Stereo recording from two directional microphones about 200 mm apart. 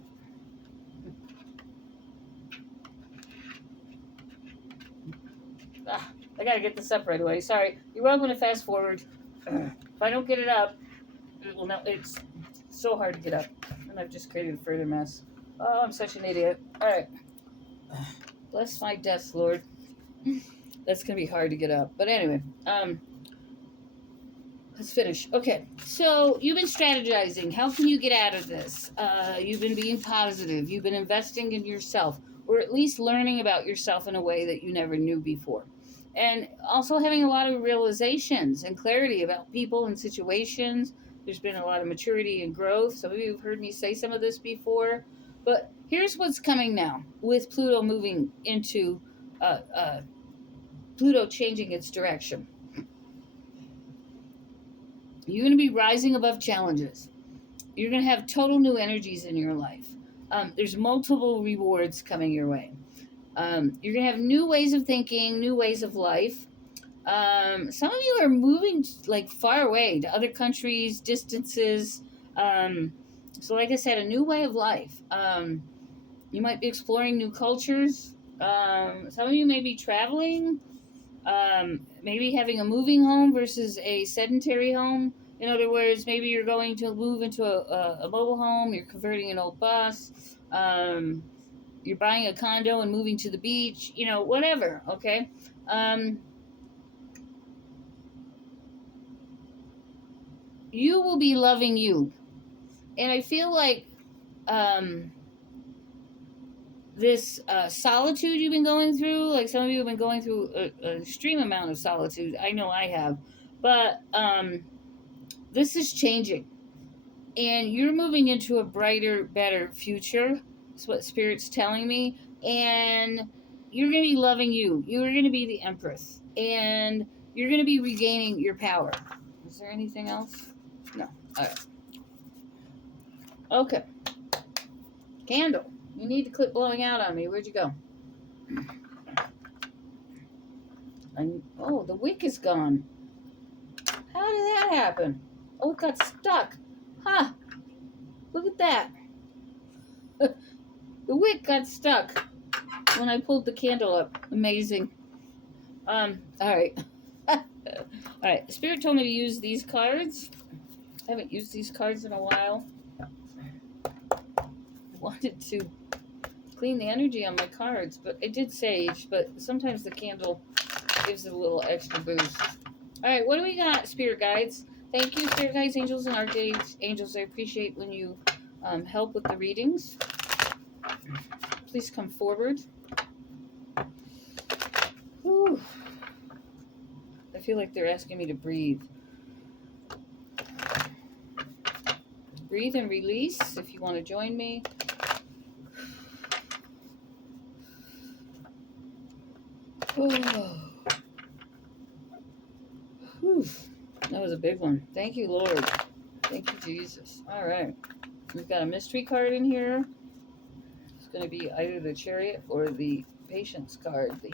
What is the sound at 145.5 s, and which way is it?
A woman's voice, 30° left (ahead or behind).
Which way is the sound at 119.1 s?
45° left (ahead or behind).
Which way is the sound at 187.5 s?
45° left (ahead or behind).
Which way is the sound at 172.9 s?
40° left (ahead or behind).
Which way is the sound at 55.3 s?
40° left (ahead or behind).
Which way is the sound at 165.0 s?
40° left (ahead or behind).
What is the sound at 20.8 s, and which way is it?
Speech, 45° left (ahead or behind).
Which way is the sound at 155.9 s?
45° left (ahead or behind).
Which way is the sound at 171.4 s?
40° left (ahead or behind).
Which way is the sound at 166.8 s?
40° left (ahead or behind).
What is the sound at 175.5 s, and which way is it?
Speech, 45° left (ahead or behind).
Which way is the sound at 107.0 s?
40° left (ahead or behind).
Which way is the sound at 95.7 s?
35° left (ahead or behind).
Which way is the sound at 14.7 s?
30° left (ahead or behind).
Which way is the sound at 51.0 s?
35° left (ahead or behind).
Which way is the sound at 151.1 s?
40° left (ahead or behind).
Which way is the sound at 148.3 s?
35° left (ahead or behind).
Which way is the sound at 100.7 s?
40° left (ahead or behind).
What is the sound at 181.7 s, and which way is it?
Speech, 40° left (ahead or behind).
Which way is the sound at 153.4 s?
35° left (ahead or behind).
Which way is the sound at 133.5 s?
45° left (ahead or behind).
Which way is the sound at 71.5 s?
40° left (ahead or behind).